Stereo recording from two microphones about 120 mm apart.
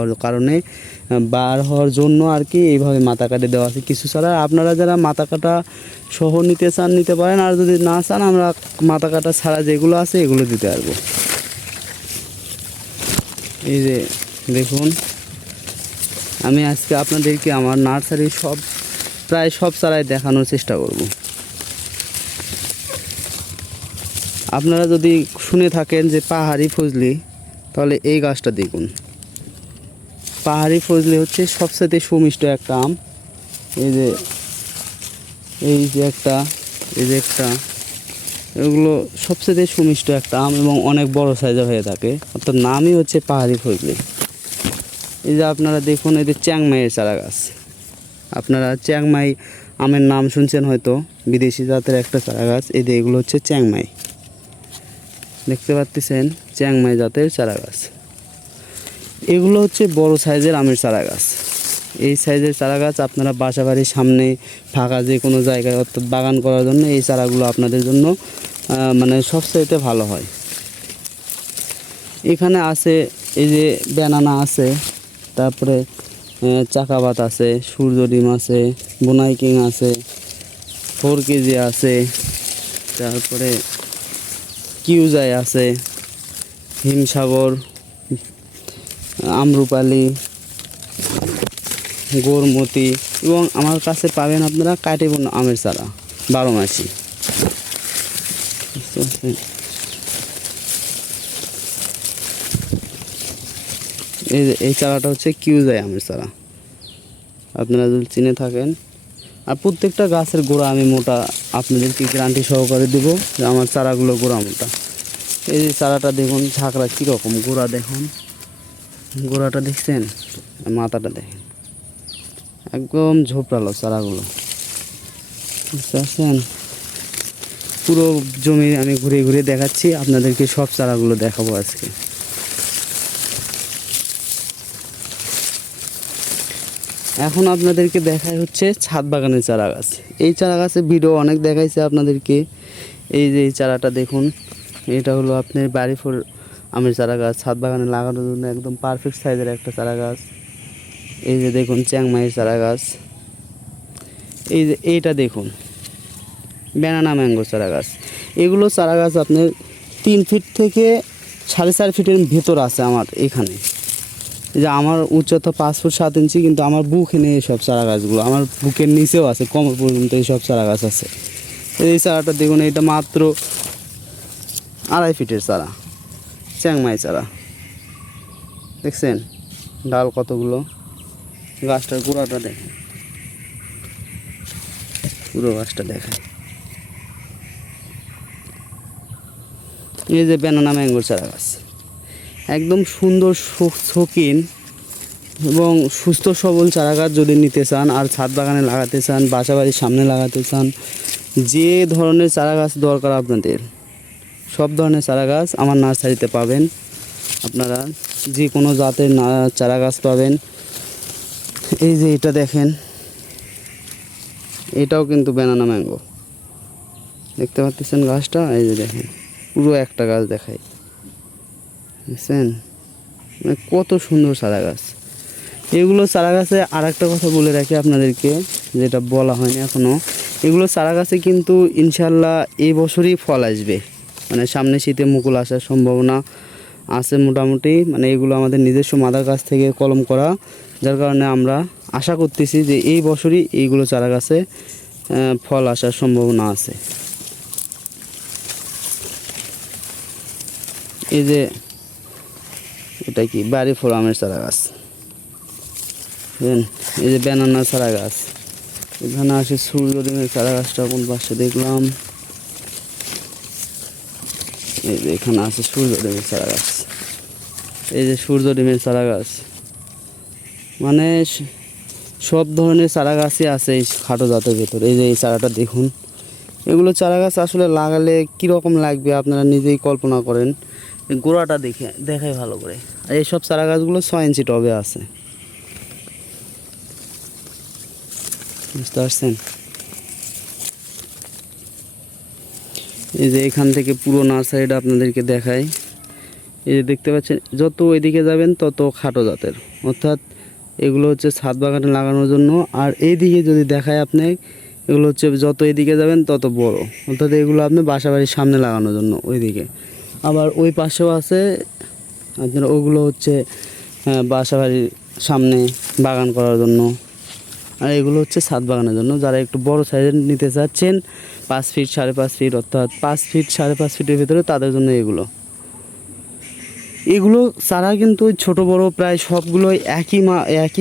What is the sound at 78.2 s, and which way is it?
Speech, 45° right (ahead or behind).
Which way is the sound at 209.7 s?
20° right (ahead or behind).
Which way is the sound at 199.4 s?
40° right (ahead or behind).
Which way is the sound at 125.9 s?
50° right (ahead or behind).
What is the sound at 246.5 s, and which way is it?
Speech, 15° right (ahead or behind).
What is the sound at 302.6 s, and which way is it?
Speech, 20° right (ahead or behind).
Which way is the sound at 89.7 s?
25° right (ahead or behind).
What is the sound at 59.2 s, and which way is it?
Speech, 35° right (ahead or behind).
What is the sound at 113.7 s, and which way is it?
Speech, 5° right (ahead or behind).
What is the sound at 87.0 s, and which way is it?
Speech, 15° right (ahead or behind).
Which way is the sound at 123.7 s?
35° right (ahead or behind).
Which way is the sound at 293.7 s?
Centre (ahead or behind).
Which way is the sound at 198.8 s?
25° right (ahead or behind).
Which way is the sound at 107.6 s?
5° left (ahead or behind).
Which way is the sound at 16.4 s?
40° right (ahead or behind).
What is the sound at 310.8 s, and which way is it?
Speech, 5° left (ahead or behind).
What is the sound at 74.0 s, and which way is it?
Speech, 40° right (ahead or behind).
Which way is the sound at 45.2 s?
20° right (ahead or behind).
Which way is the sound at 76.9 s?
30° right (ahead or behind).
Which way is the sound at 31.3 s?
30° right (ahead or behind).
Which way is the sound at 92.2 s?
10° left (ahead or behind).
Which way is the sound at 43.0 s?
20° right (ahead or behind).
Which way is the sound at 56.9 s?
5° right (ahead or behind).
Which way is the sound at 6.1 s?
Centre (ahead or behind).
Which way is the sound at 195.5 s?
30° right (ahead or behind).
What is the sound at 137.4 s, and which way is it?
Speech, 20° right (ahead or behind).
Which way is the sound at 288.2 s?
50° right (ahead or behind).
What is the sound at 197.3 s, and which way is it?
Speech, 30° right (ahead or behind).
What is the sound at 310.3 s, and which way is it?
Speech, 35° left (ahead or behind).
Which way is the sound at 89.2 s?
15° right (ahead or behind).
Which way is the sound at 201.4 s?
25° right (ahead or behind).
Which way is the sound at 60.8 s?
5° right (ahead or behind).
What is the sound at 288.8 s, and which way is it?
Speech, 30° right (ahead or behind).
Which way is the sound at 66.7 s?
30° right (ahead or behind).